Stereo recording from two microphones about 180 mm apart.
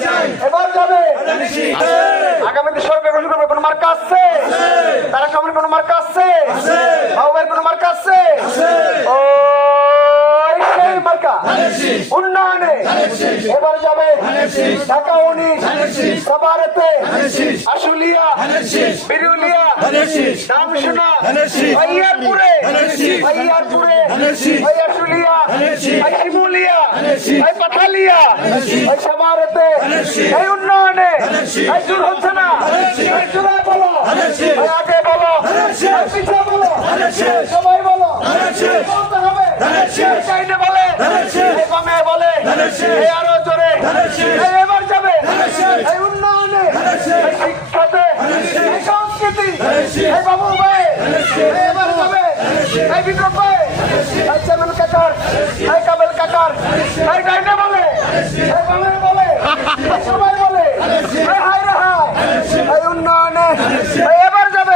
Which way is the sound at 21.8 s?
60° left (ahead or behind).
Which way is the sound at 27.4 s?
50° left (ahead or behind).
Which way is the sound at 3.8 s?
5° left (ahead or behind).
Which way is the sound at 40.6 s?
5° right (ahead or behind).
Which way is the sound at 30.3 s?
15° left (ahead or behind).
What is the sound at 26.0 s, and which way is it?
Crowd, 50° left (ahead or behind).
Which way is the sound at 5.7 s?
5° right (ahead or behind).